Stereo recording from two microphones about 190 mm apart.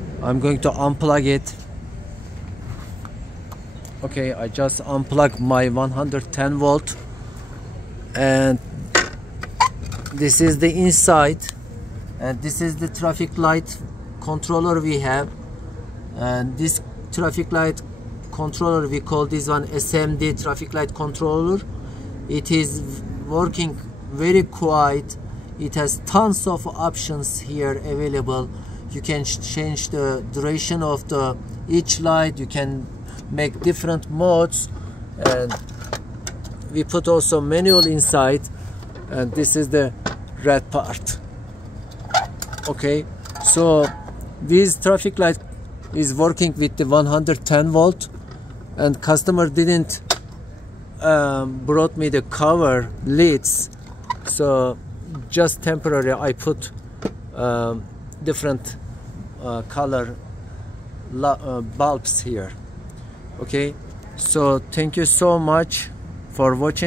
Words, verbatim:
I'm going to unplug it. Okay, I just unplugged my one hundred ten volt, and this is the inside, and this is the traffic light controller we have. And this traffic light controller, we call this one S M D traffic light controller. It is working very quiet. It has tons of options here available. You can change the duration of the each light. You can make different modes, and we put also manual inside, and this is the red part. Okay, so this traffic light is working with the one hundred ten volt, and customer didn't um, brought me the cover lids, so just temporary I put um, different uh, color uh, bulbs here. Okay, so thank you so much for watching.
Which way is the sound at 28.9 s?
5° left (ahead or behind).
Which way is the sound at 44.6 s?
10° left (ahead or behind).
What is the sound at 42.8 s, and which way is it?
Speech, 5° left (ahead or behind).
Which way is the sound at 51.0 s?
5° left (ahead or behind).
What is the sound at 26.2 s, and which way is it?
Speech, 5° left (ahead or behind).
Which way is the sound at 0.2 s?
5° right (ahead or behind).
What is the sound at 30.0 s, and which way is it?
Speech, 20° left (ahead or behind).